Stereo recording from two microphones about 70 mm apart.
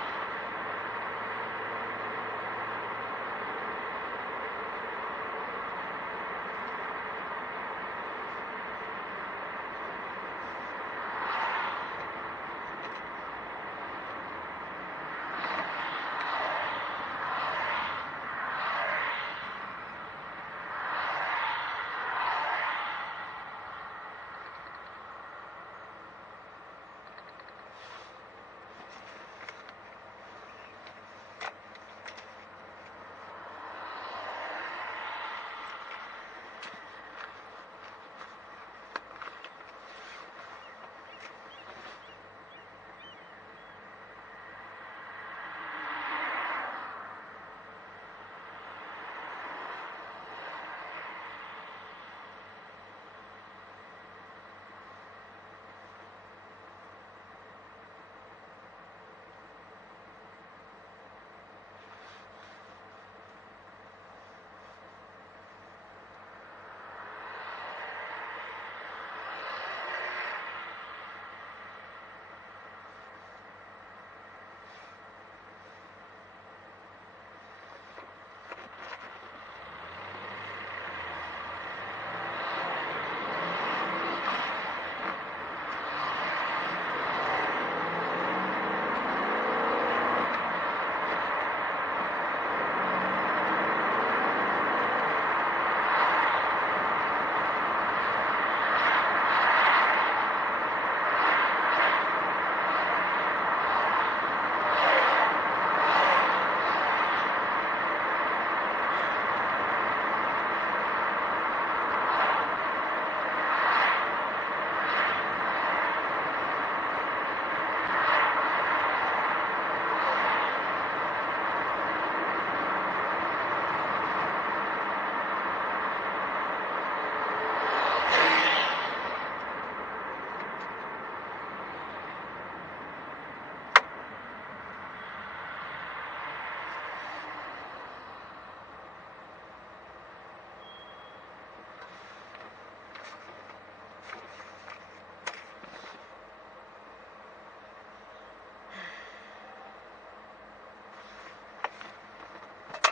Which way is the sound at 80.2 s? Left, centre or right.
Right.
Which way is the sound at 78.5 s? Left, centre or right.
Right.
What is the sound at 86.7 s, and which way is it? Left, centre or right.
Vehicle, centre.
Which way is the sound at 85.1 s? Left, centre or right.
Centre.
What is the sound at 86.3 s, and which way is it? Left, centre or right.
Vehicle, left.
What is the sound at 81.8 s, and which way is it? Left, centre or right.
Vehicle, right.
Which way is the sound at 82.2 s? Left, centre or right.
Right.